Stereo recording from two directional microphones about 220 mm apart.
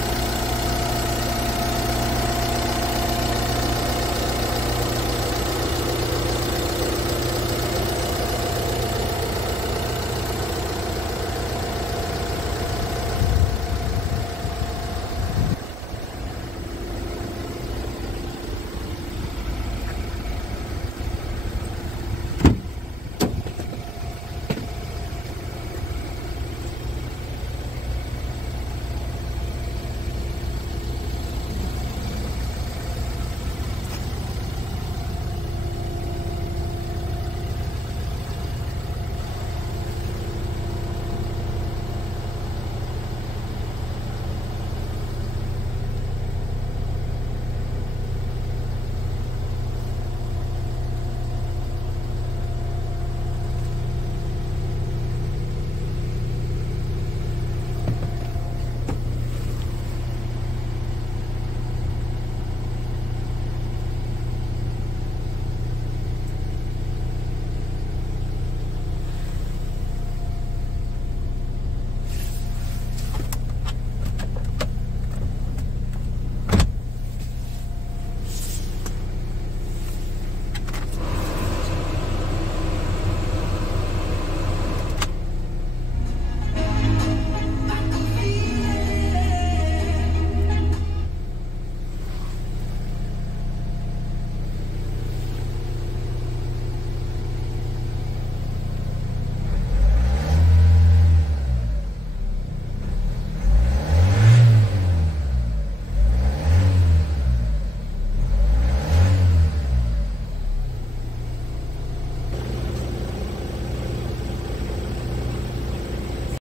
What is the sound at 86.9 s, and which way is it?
Music, 30° left (ahead or behind).